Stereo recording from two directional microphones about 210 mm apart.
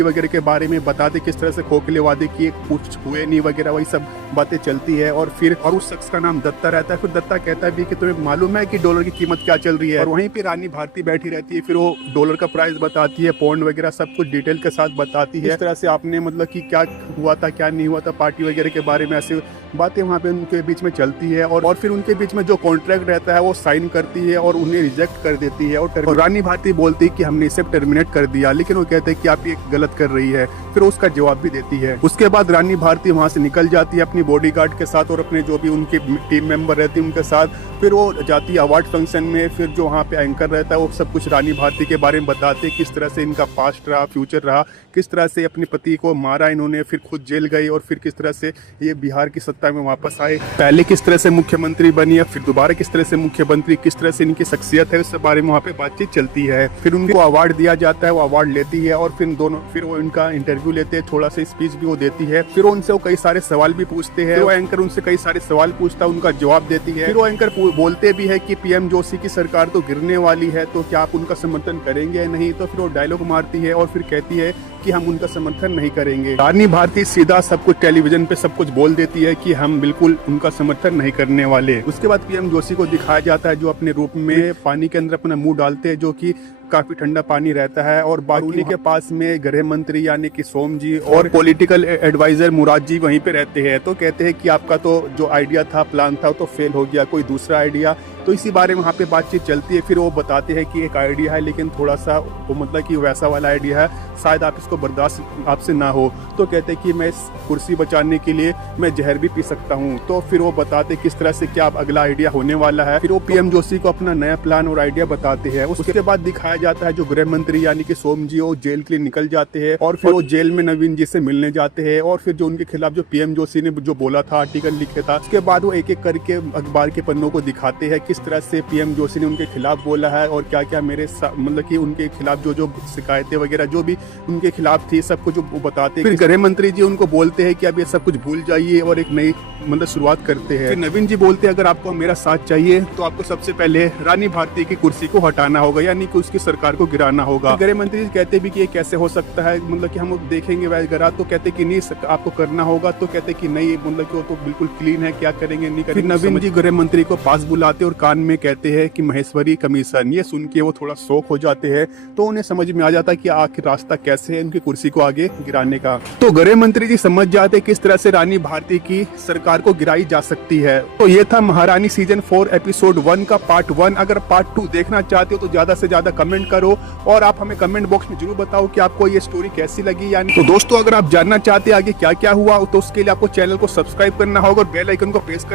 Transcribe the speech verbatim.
वगैरह के बारे में बताते, किस तरह से खोखले वादे किए, कुछ हुए नहीं वगैरह, वही सब बातें चलती है। और फिर और उस शख्स का नाम दत्ता रहता है। फिर दत्ता कहता है भी कि तुम्हें मालूम है कि डॉलर की कीमत क्या चल रही है। और वहीं पे रानी भारती बैठी रहती है, फिर वो डॉलर का प्राइस बताती है, पौंड वगैरह सब कुछ डिटेल के साथ बताती है, इस तरह से आपने मतलब कि क्या हुआ था क्या नहीं हुआ था पार्टी वगैरह के बारे में, ऐसे बातें वहाँ पे उनके बीच में चलती है। और, और फिर उनके बीच में जो कॉन्ट्रैक्ट रहता है वो साइन करती है और उन्हें रिजेक्ट कर देती है। और, और रानी भारती बोलती है कि हमने इसे टर्मिनेट कर दिया, लेकिन वो कहते हैं कि आप ये गलत कर रही है। फिर उसका जवाब भी देती है। उसके बाद रानी भारती वहाँ से निकल जाती है अपनी बॉडीगार्ड के साथ और अपने जो भी उनके टीम मेंबर रहते हैं उनके साथ। फिर वो जाती है अवार्ड फंक्शन में। फिर जो वहाँ पे एंकर रहता है वो सब कुछ रानी भारती के बारे में बताते, किस तरह से इनका पास्ट रहा, फ्यूचर रहा, किस तरह से अपने पति को मारा इन्होंने, फिर खुद जेल गई और फिर किस तरह से ये बिहार की सत्ता में वापस आए, पहले किस तरह से मुख्यमंत्री बनी है, फिर दोबारा किस तरह से मुख्यमंत्री, किस तरह से इनकी शख्सियत है, उस बारे में वहाँ पे बातचीत चलती है। फिर उनको अवार्ड दिया जाता है, वो अवार्ड लेती है और फिर दोनों फिर वो इनका इंटरव्यू लेते हैं, थोड़ा सा स्पीच भी वो देती है। फिर उनसे वो कई सारे सवाल भी पूछते हैं। वो एंकर उनसे कई सारे सवाल पूछता है, उनका जवाब देती है। फिर वो एंकर बोलते भी है कि पीएम जोशी की सरकार तो गिरने वाली है, तो क्या आप उनका समर्थन करेंगे या नहीं। तो फिर वो डायलॉग मारती है और फिर कहती है कि हम उनका समर्थन नहीं करेंगे। रानी भारती सीधा सब कुछ टेलीविजन पे सब कुछ बोल देती है कि हम बिल्कुल उनका समर्थन नहीं करने वाले। उसके बाद पीएम जोशी को दिखाया जाता है जो अपने रूप में पानी के अंदर अपना मुंह डालते हैं, जो कि काफी ठंडा पानी रहता है। और बाकी के पास में गृह मंत्री यानी कि सोम जी और पॉलिटिकल एडवाइजर मुराद जी वहीं पे रहते हैं। तो कहते हैं कि आपका तो जो आइडिया था, प्लान था, तो फेल हो गया, कोई दूसरा आइडिया। तो इसी बारे में वहाँ पे बातचीत चलती है। फिर वो बताते हैं कि एक आइडिया है लेकिन थोड़ा सा वो मतलब कि वैसा वाला आइडिया है, शायद आप इसको बर्दाश्त आपसे ना हो। तो कहते हैं कि मैं इस कुर्सी बचाने के लिए मैं जहर भी पी सकता हूँ। तो फिर वो बताते किस तरह से क्या अगला आइडिया होने वाला है। फिर वो पीएम जोशी को अपना नया प्लान और आइडिया बताते हैं। उसके बाद दिखाया जाता है जो गृह मंत्री यानी कि सोम जी वो जेल के लिए निकल जाते हैं और फिर वो जेल में नवीन जी से मिलने जाते हैं। और फिर जो उनके खिलाफ जो पीएम जोशी ने जो बोला था, आर्टिकल लिखे था, उसके बाद वो एक एक करके अखबार के पन्नों को दिखाते हैं किस तरह से पीएम जोशी ने उनके खिलाफ बोला है और क्या क्या मेरे मतलब कि उनके खिलाफ जो जो शिकायतें वगैरह जो भी उनके खिलाफ थी सब कुछ वो बताते हैं। फिर गृह मंत्री जी उनको बोलते हैं कि अब ये सब कुछ भूल जाइए और एक नई मतलब शुरुआत करते हैं। फिर नवीन जी बोलते हैं अगर आपको मेरा साथ चाहिए तो आपको सबसे पहले रानी भारती की कुर्सी को हटाना होगा, यानी कि उसकी सरकार को गिराना होगा। गृह मंत्री कहते भी कि ये कैसे हो सकता है, मतलब कि हम देखेंगे वगैरह। तो कहते कि नहीं आपको करना होगा। तो कहते कि नहीं, मतलब कि वो तो बिल्कुल क्लीन है, क्या करेंगे नहीं करेंगे। फिर नवीन जी गृह मंत्री को पास बुलाते और कान में कहते हैं कि महेश्वरी कमीशन। ये सुन के वो थोड़ा शौक हो जाते हैं। तो उन्हें समझ में आ जाता है कि आखिर रास्ता कैसे है उनकी कुर्सी को आगे गिराने का। तो गृह मंत्री जी समझ जाते किस तरह से रानी भारती की सरकार को गिराई जा सकती है। तो ये था महारानी सीजन फोर एपिसोड वन का पार्ट वन। अगर पार्ट टू देखना चाहते हो तो ज्यादा से ज्यादा कमेंट करो और आप हमें कमेंट बॉक्स में जरूर बताओ कि आपको ये स्टोरी कैसी लगी। यानी तो दोस्तों अगर आप जानना चाहते हैं आगे क्या क्या हुआ तो उसके लिए आपको चैनल को सब्सक्राइब करना होगा और बेल आइकन को प्रेस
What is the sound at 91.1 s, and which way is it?
A man's voice, 50° right (ahead or behind).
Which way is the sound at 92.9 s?
40° right (ahead or behind).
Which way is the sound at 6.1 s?
50° right (ahead or behind).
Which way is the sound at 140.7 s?
55° right (ahead or behind).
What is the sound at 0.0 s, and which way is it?
A man's voice, 45° right (ahead or behind).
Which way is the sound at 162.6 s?
40° right (ahead or behind).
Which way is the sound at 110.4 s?
40° right (ahead or behind).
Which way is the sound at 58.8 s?
25° right (ahead or behind).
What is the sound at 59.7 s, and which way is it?
Speech, 45° right (ahead or behind).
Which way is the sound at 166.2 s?
50° right (ahead or behind).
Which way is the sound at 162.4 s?
20° right (ahead or behind).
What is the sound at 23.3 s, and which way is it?
A man's voice, 40° right (ahead or behind).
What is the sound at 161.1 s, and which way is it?
Speech, 30° right (ahead or behind).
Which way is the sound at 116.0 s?
40° right (ahead or behind).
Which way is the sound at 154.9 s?
50° right (ahead or behind).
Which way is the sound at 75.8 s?
35° right (ahead or behind).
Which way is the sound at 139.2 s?
50° right (ahead or behind).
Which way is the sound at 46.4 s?
40° right (ahead or behind).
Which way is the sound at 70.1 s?
45° right (ahead or behind).